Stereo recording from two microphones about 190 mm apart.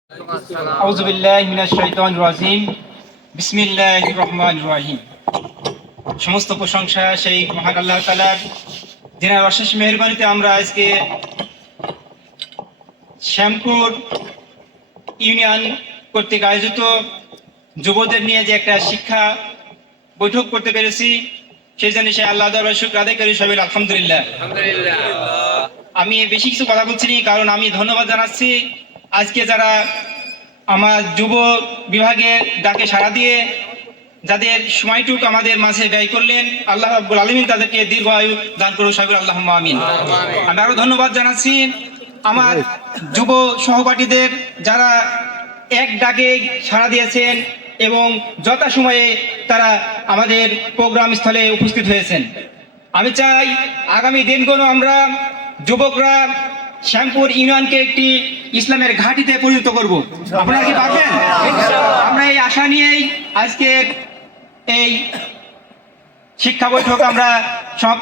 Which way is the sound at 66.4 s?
10° left (ahead or behind).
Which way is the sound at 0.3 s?
90° left.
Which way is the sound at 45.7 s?
45° right (ahead or behind).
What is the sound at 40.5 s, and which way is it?
A man's voice, 30° right (ahead or behind).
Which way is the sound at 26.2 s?
50° right (ahead or behind).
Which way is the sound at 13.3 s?
40° right (ahead or behind).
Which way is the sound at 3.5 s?
35° right (ahead or behind).